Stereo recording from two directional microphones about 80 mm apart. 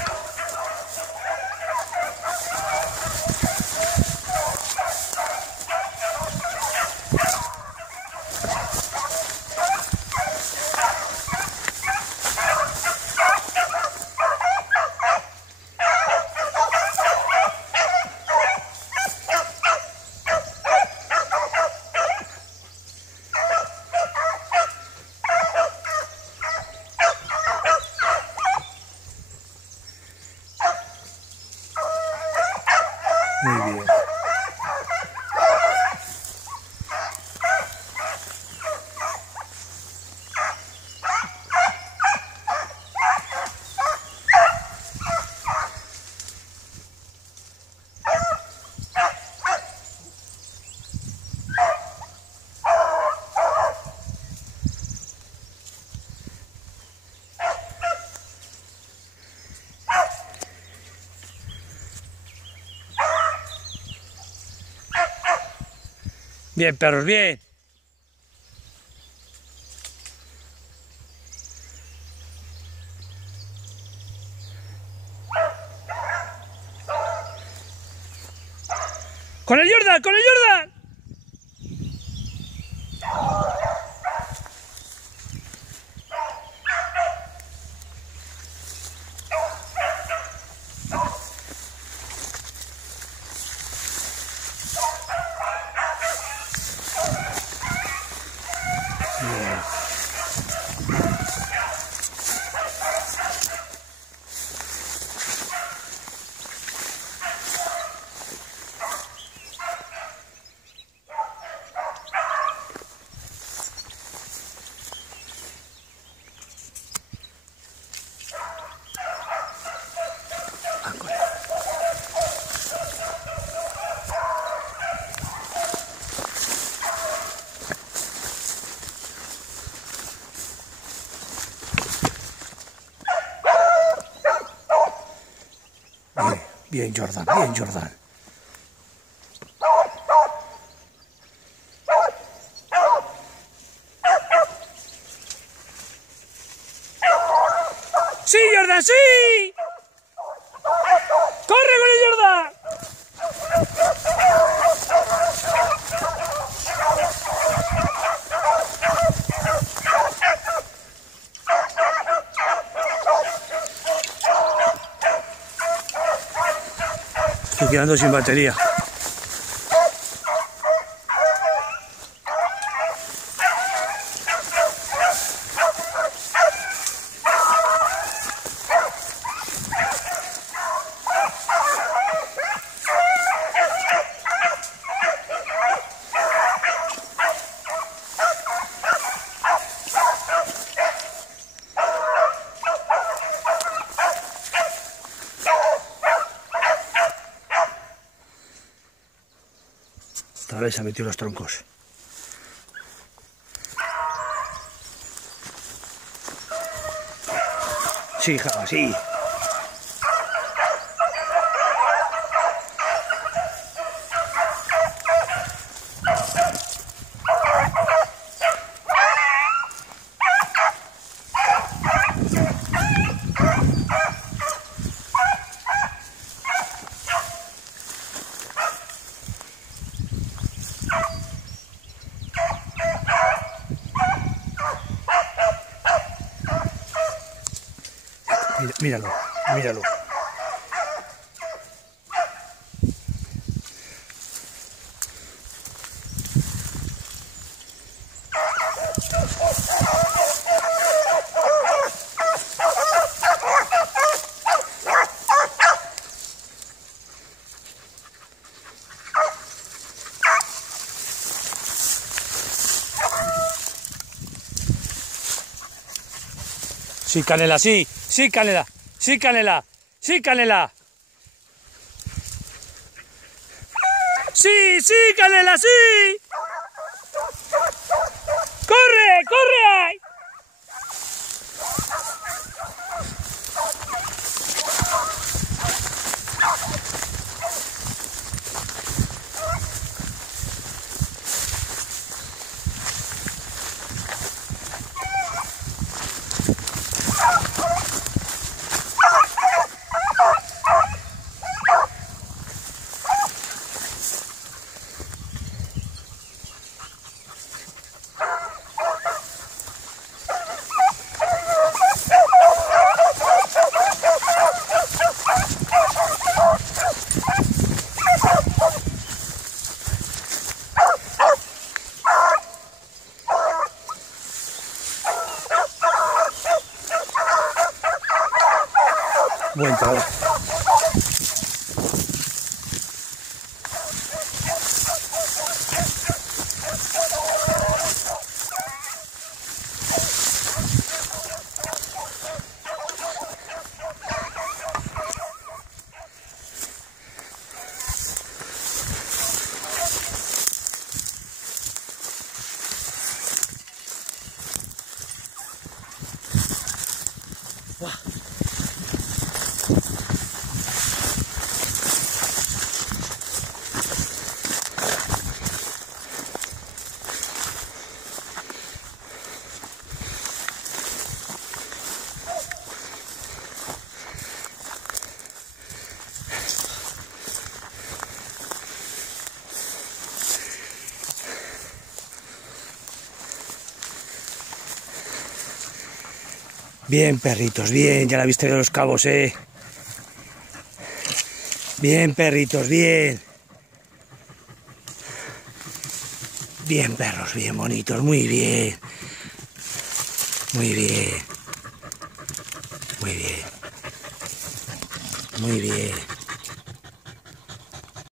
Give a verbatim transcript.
Muy bien. Bien, perros, bien. ¡Con el Jordan! ¡Con el Jordan! Bien, Jordan, bien, Jordan. ¡Sí, Jordan, sí! ¡Corre con el Jordan! Estoy quedando sin batería. Otra vez ha metido los troncos. Sí, Java, sí. Míralo, míralo. Sí, Canela, sí, sí, Canela, sí, Canela, sí, Canela. Sí, sí, Canela, sí. ¡Corre, corre ahí! Buen trabajo. Wow. Bien, perritos, bien, ya la viste de los cabos, eh. Bien, perritos, bien. Bien, perros, bien bonitos, muy bien. Muy bien. Muy bien. Muy bien.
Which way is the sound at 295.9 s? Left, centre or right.
Centre.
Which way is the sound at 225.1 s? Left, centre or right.
Left.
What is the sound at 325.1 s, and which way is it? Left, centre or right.
Dog, centre.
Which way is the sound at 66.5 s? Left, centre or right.
Left.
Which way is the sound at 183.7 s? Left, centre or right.
Centre.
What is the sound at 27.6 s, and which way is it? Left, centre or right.
Dog, centre.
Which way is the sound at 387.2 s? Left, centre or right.
Centre.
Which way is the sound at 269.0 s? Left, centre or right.
Right.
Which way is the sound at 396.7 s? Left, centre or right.
Centre.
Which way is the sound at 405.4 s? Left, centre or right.
Centre.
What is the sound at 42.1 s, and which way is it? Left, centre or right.
Dog, centre.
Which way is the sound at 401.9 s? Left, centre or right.
Centre.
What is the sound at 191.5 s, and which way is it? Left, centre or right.
Dog, centre.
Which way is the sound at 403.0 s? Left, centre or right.
Centre.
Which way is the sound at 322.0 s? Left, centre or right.
Centre.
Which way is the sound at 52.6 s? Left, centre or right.
Centre.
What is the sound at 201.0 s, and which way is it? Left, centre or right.
Speech, centre.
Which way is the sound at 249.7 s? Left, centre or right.
Left.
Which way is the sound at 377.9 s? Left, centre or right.
Centre.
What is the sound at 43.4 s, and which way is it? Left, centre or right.
Dog, centre.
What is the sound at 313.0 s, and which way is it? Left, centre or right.
Bow-wow, centre.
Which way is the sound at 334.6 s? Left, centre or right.
Centre.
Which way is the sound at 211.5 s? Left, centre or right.
Centre.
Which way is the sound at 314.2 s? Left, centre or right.
Centre.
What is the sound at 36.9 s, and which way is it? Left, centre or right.
Dog, centre.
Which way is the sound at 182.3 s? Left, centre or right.
Right.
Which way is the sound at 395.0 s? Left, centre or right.
Centre.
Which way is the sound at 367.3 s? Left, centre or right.
Centre.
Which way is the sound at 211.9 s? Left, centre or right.
Centre.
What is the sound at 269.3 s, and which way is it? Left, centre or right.
Speech, right.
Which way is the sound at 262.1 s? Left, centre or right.
Centre.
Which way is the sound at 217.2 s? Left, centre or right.
Centre.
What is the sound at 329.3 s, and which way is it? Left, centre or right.
Dog, centre.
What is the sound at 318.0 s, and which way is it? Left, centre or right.
Dog, right.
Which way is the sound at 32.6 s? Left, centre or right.
Centre.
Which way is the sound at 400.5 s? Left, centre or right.
Centre.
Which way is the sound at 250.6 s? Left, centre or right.
Left.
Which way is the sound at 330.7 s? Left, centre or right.
Right.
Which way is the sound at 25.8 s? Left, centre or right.
Left.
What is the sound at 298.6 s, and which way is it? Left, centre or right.
Dog, centre.